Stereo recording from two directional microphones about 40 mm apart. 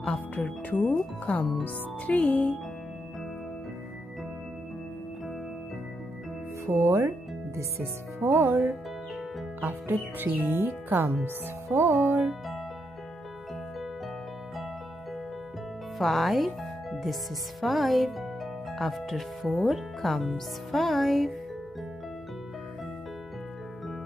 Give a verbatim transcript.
After two comes three. Four, this is four. After three comes four. Five, this is five. After four comes five.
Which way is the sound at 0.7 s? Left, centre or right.
Left.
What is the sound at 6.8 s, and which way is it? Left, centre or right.
Speech, right.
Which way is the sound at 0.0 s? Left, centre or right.
Left.